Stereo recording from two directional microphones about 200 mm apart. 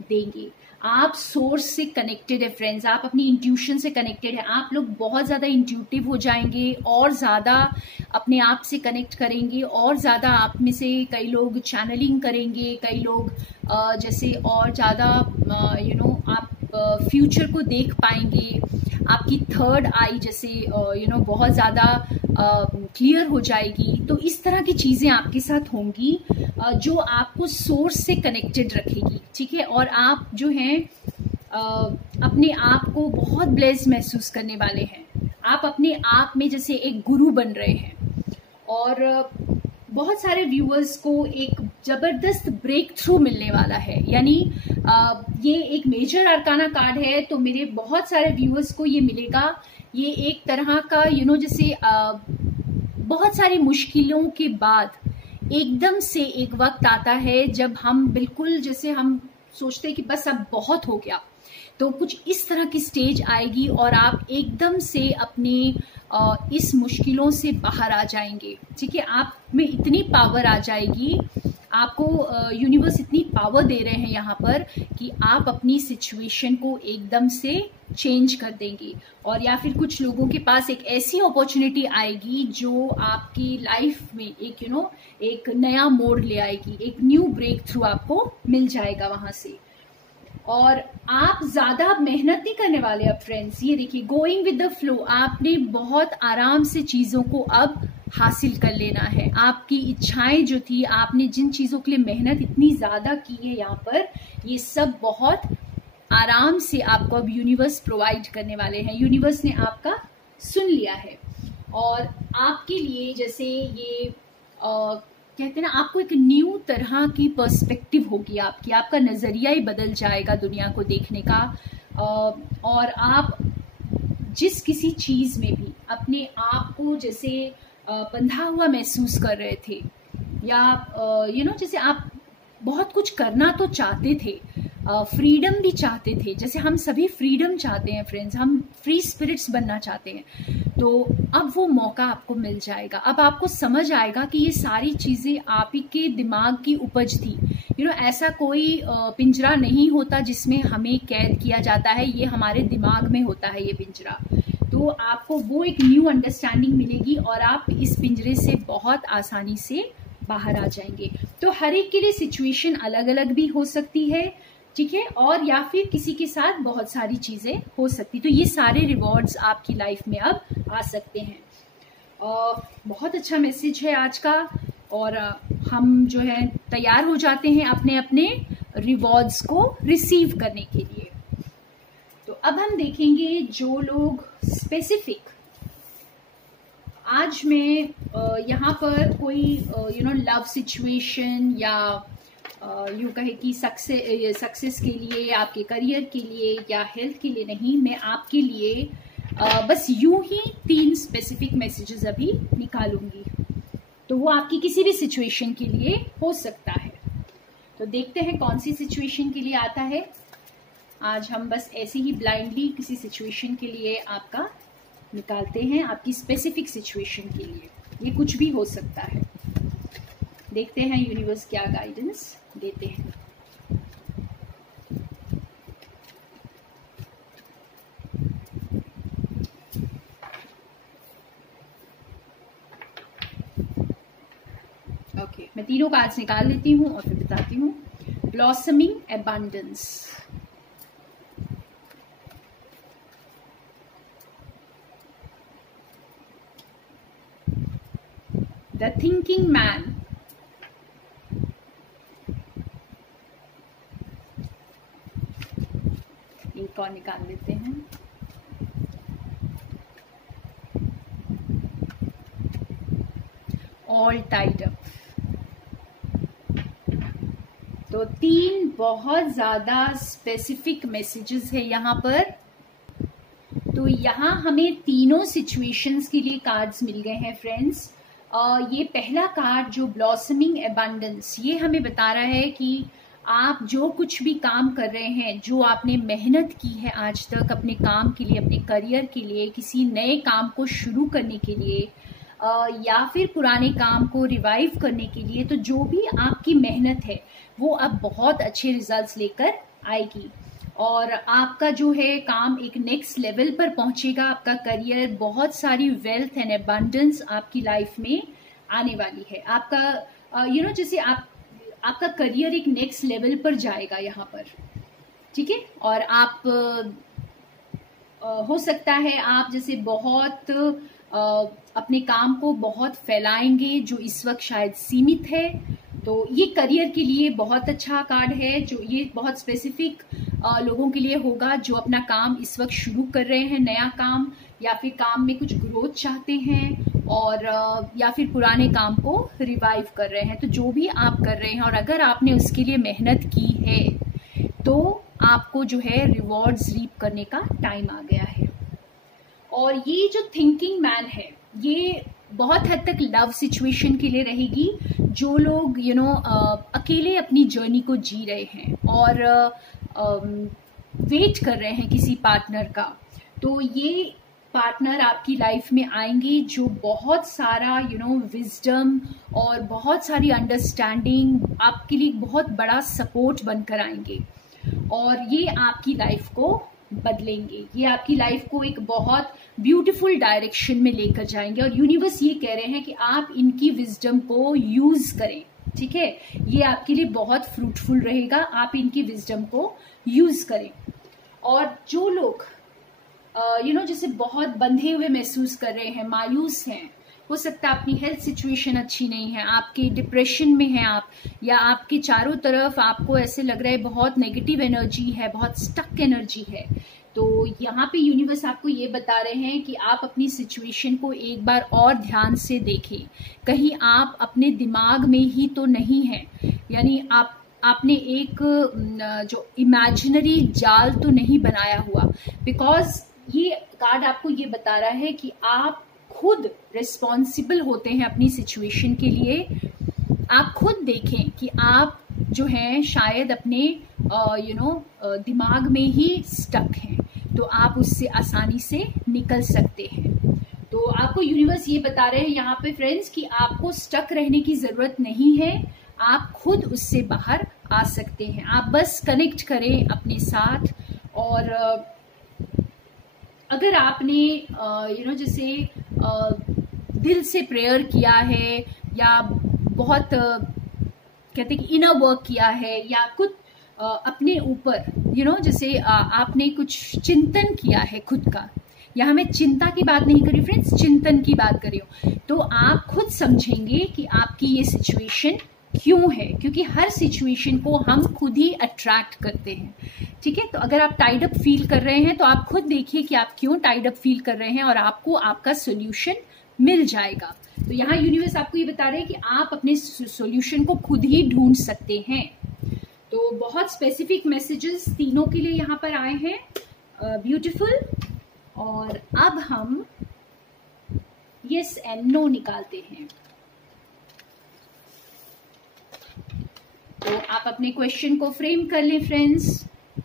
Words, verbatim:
देंगे। आप सोर्स से कनेक्टेड है फ्रेंड्स, आप अपनी इंट्यूशन से कनेक्टेड है, आप लोग बहुत ज़्यादा इंट्यूटिव हो जाएंगे और ज़्यादा अपने आप से कनेक्ट करेंगे और ज़्यादा आप में से कई लोग चैनलिंग करेंगे, कई लोग जैसे और ज़्यादा यू नो आप फ्यूचर को देख पाएंगे, आपकी थर्ड आई जैसे यू नो बहुत ज़्यादा क्लियर हो जाएगी। तो इस तरह की चीज़ें आपके साथ होंगी जो आपको सोर्स से कनेक्टेड रखेगी, ठीक है। और आप जो हैं अपने आप को बहुत ब्लेस्ड महसूस करने वाले हैं, आप अपने आप में जैसे एक गुरु बन रहे हैं। और बहुत सारे व्यूअर्स को एक जबरदस्त ब्रेक थ्रू मिलने वाला है, यानी आ, ये एक मेजर अरकाना कार्ड है, तो मेरे बहुत सारे व्यूअर्स को ये मिलेगा। ये एक तरह का यू नो जैसे आ, बहुत सारी मुश्किलों के बाद एकदम से एक वक्त आता है जब हम बिल्कुल जैसे हम सोचते हैं कि बस अब बहुत हो गया, तो कुछ इस तरह की स्टेज आएगी और आप एकदम से अपने इस मुश्किलों से बाहर आ जाएंगे, ठीक है। आप में इतनी पावर आ जाएगी, आपको यूनिवर्स इतनी पावर दे रहे हैं यहाँ पर कि आप अपनी सिचुएशन को एकदम से चेंज कर देंगे। और या फिर कुछ लोगों के पास एक ऐसी अपॉर्चुनिटी आएगी जो आपकी लाइफ में एक यू नो एक नया मोड़ ले आएगी, एक न्यू ब्रेक थ्रू आपको मिल जाएगा वहां से। और आप ज्यादा मेहनत नहीं करने वाले अब फ्रेंड्स, ये देखिए गोइंग विद द फ्लो, आपने बहुत आराम से चीजों को अब हासिल कर लेना है। आपकी इच्छाएं जो थी, आपने जिन चीजों के लिए मेहनत इतनी ज्यादा की है यहाँ पर, ये सब बहुत आराम से आपको अब यूनिवर्स प्रोवाइड करने वाले हैं। यूनिवर्स ने आपका सुन लिया है और आपके लिए जैसे ये आ, कहते हैं ना, आपको एक न्यू तरह की पर्सपेक्टिव होगी आपकी, आपका नजरिया ही बदल जाएगा दुनिया को देखने का। और आप जिस किसी चीज में भी अपने आप को जैसे बंधा हुआ महसूस कर रहे थे, या यू नो जैसे आप बहुत कुछ करना तो चाहते थे, फ्रीडम भी चाहते थे, जैसे हम सभी फ्रीडम चाहते हैं फ्रेंड्स, हम फ्री स्पिरिट्स बनना चाहते हैं, तो अब वो मौका आपको मिल जाएगा। अब आपको समझ आएगा कि ये सारी चीजें आप ही के दिमाग की उपज थी। यू नो ऐसा कोई पिंजरा नहीं होता जिसमें हमें कैद किया जाता है, ये हमारे दिमाग में होता है ये पिंजरा। तो आपको वो एक न्यू अंडरस्टैंडिंग मिलेगी और आप इस पिंजरे से बहुत आसानी से बाहर आ जाएंगे। तो हर एक के लिए सिचुएशन अलग अलग भी हो सकती है, ठीक है, और या फिर किसी के साथ बहुत सारी चीजें हो सकती, तो ये सारे रिवॉर्ड्स आपकी लाइफ में अब आ सकते हैं। आ, बहुत अच्छा मैसेज है आज का, और आ, हम जो है तैयार हो जाते हैं अपने अपने रिवॉर्ड्स को रिसीव करने के लिए। तो अब हम देखेंगे जो लोग स्पेसिफिक, आज मैं यहाँ पर कोई यू नो लव सिचुएशन या यूँ कहे कि सक्सेस सक्सेस के लिए, आपके करियर के लिए या हेल्थ के लिए नहीं, मैं आपके लिए आ, बस यूं ही तीन स्पेसिफिक मैसेजेस अभी निकालूंगी, तो वो आपकी किसी भी सिचुएशन के लिए हो सकता है। तो देखते हैं कौन सी सिचुएशन के लिए आता है। आज हम बस ऐसे ही ब्लाइंडली किसी सिचुएशन के लिए आपका निकालते हैं, आपकी स्पेसिफिक सिचुएशन के लिए, ये कुछ भी हो सकता है। देखते हैं यूनिवर्स क्या गाइडेंस देते हैं। ओके, मैं तीनों कार्ड्स निकाल लेती हूँ और फिर बताती हूँ। Blossoming abundance, the thinking man, एक और निकाल लेते हैं, ऑल टाइड अप। तो तीन बहुत ज्यादा स्पेसिफिक मैसेजेस है यहाँ पर। तो यहाँ हमें तीनों सिचुएशंस के लिए कार्ड्स मिल गए हैं फ्रेंड्स। Uh, ये पहला कार्ड जो ब्लॉसमिंग एबंडेंस, ये हमें बता रहा है कि आप जो कुछ भी काम कर रहे हैं, जो आपने मेहनत की है आज तक अपने काम के लिए, अपने करियर के लिए, किसी नए काम को शुरू करने के लिए uh, या फिर पुराने काम को रिवाइव करने के लिए, तो जो भी आपकी मेहनत है वो अब बहुत अच्छे रिजल्ट्स लेकर आएगी और आपका जो है काम एक नेक्स्ट लेवल पर पहुंचेगा। आपका करियर, बहुत सारी वेल्थ एंड एबंडेंस आपकी लाइफ में आने वाली है। आपका यू नो जैसे आप आपका करियर एक नेक्स्ट लेवल पर जाएगा यहाँ पर, ठीक है। और आप uh, हो सकता है आप जैसे बहुत uh, अपने काम को बहुत फैलाएंगे जो इस वक्त शायद सीमित है। तो ये करियर के लिए बहुत अच्छा कार्ड है, जो ये बहुत स्पेसिफिक लोगों के लिए होगा जो अपना काम इस वक्त शुरू कर रहे हैं, नया काम, या फिर काम में कुछ ग्रोथ चाहते हैं, और या फिर पुराने काम को रिवाइव कर रहे हैं। तो जो भी आप कर रहे हैं और अगर आपने उसके लिए मेहनत की है तो आपको जो है रिवॉर्ड्स रीप करने का टाइम आ गया है। और ये जो थिंकिंग मैन है, ये बहुत हद तक लव सिचुएशन के लिए रहेगी। जो लोग यू नो अकेले अपनी जर्नी को जी रहे हैं और वेट uh, कर रहे हैं किसी पार्टनर का, तो ये पार्टनर आपकी लाइफ में आएंगे जो बहुत सारा यू नो विजडम और बहुत सारी अंडरस्टैंडिंग, आपके लिए बहुत बड़ा सपोर्ट बनकर आएंगे और ये आपकी लाइफ को बदलेंगे। ये आपकी लाइफ को एक बहुत ब्यूटीफुल डायरेक्शन में लेकर जाएंगे और यूनिवर्स ये कह रहे हैं कि आप इनकी विजडम को यूज करें, ठीक है। ये आपके लिए बहुत फ्रूटफुल रहेगा, आप इनकी विजडम को यूज करें। और जो लोग यू नो जैसे बहुत बंधे हुए महसूस कर रहे हैं, मायूस हैं, हो सकता है अपनी हेल्थ सिचुएशन अच्छी नहीं है, आपके डिप्रेशन में हैं आप, या आपके चारों तरफ आपको ऐसे लग रहा है बहुत नेगेटिव एनर्जी है, बहुत स्टक एनर्जी है, तो यहाँ पे यूनिवर्स आपको ये बता रहे हैं कि आप अपनी सिचुएशन को एक बार और ध्यान से देखें। कहीं आप अपने दिमाग में ही तो नहीं हैं, यानी आप आपने एक जो इमेजिनरी जाल तो नहीं बनाया हुआ। बिकॉज ये कार्ड आपको ये बता रहा है कि आप खुद रिस्पॉन्सिबल होते हैं अपनी सिचुएशन के लिए। आप खुद देखें कि आप जो हैं शायद अपने यू नो दिमाग में ही स्टक हैं, तो आप उससे आसानी से निकल सकते हैं। तो आपको यूनिवर्स ये बता रहे हैं यहाँ पे फ्रेंड्स कि आपको स्टक रहने की जरूरत नहीं है, आप खुद उससे बाहर आ सकते हैं। आप बस कनेक्ट करें अपने साथ। और अगर आपने यू नो जैसे आ, दिल से प्रेयर किया है या बहुत कहते कि इनर वर्क किया है, या कुछ आ, अपने ऊपर यू नो जैसे आ, आपने कुछ चिंतन किया है खुद का, यहाँ मैं चिंता की बात नहीं करी फ्रेंड्स, चिंतन की बात कर रही हूँ, तो आप खुद समझेंगे कि आपकी ये सिचुएशन क्यों है, क्योंकि हर सिचुएशन को हम खुद ही अट्रैक्ट करते हैं, ठीक है। तो अगर आप टाइड अप फील कर रहे हैं तो आप खुद देखिए कि आप क्यों टाइड अप फील कर रहे हैं और आपको आपका सोल्यूशन मिल जाएगा। तो यहाँ यूनिवर्स आपको ये बता रहे हैं कि आप अपने सोल्यूशन को खुद ही ढूंढ सकते हैं। तो बहुत स्पेसिफिक मैसेजेस तीनों के लिए यहाँ पर आए हैं, ब्यूटीफुल। और अब हम यस एंड नो निकालते हैं। तो आप अपने क्वेश्चन को फ्रेम कर लें फ्रेंड्स।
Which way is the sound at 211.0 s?
45° left (ahead or behind).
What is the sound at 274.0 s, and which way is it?
A woman's voice, 45° left (ahead or behind).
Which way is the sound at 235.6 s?
45° left (ahead or behind).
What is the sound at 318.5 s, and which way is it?
A woman's voice, 45° left (ahead or behind).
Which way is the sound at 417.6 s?
50° left (ahead or behind).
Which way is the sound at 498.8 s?
50° left (ahead or behind).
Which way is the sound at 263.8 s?
55° left (ahead or behind).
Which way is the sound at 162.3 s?
50° left (ahead or behind).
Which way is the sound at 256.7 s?
45° left (ahead or behind).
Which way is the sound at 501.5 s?
40° left (ahead or behind).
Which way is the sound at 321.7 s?
50° left (ahead or behind).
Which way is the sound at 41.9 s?
45° left (ahead or behind).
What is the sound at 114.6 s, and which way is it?
A woman's voice, 50° left (ahead or behind).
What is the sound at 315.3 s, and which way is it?
A woman's voice, 45° left (ahead or behind).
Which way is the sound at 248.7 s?
50° left (ahead or behind).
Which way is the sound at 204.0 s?
35° left (ahead or behind).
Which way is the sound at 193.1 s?
45° left (ahead or behind).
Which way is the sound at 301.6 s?
45° left (ahead or behind).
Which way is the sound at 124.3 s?
50° left (ahead or behind).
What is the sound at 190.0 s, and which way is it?
Speech, 50° left (ahead or behind).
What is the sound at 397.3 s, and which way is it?
A woman's voice, 55° left (ahead or behind).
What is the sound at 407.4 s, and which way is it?
A woman's voice, 50° left (ahead or behind).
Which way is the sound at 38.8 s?
50° left (ahead or behind).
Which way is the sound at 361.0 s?
50° left (ahead or behind).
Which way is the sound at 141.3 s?
55° left (ahead or behind).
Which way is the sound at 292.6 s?
45° left (ahead or behind).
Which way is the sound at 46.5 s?
50° left (ahead or behind).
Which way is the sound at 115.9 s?
55° left (ahead or behind).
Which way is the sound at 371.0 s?
50° left (ahead or behind).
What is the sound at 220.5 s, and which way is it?
A woman's voice, 45° left (ahead or behind).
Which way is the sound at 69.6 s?
55° left (ahead or behind).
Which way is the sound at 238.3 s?
50° left (ahead or behind).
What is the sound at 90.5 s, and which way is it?
A woman's voice, 45° left (ahead or behind).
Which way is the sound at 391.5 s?
40° left (ahead or behind).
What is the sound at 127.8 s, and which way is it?
A woman's voice, 50° left (ahead or behind).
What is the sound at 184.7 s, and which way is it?
A woman's voice, 40° left (ahead or behind).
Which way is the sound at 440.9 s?
50° left (ahead or behind).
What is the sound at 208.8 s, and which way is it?
A woman's voice, 50° left (ahead or behind).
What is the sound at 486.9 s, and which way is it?
A woman's voice, 55° left (ahead or behind).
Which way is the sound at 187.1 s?
45° left (ahead or behind).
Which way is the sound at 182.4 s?
50° left (ahead or behind).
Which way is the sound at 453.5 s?
45° left (ahead or behind).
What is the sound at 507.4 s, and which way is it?
A woman's voice, 45° left (ahead or behind).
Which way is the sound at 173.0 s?
50° left (ahead or behind).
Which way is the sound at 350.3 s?
45° left (ahead or behind).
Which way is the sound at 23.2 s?
55° left (ahead or behind).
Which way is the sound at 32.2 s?
55° left (ahead or behind).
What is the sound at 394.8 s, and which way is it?
A woman's voice, 45° left (ahead or behind).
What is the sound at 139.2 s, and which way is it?
A woman's voice, 50° left (ahead or behind).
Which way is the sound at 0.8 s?
45° left (ahead or behind).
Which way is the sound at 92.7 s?
45° left (ahead or behind).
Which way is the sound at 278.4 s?
40° left (ahead or behind).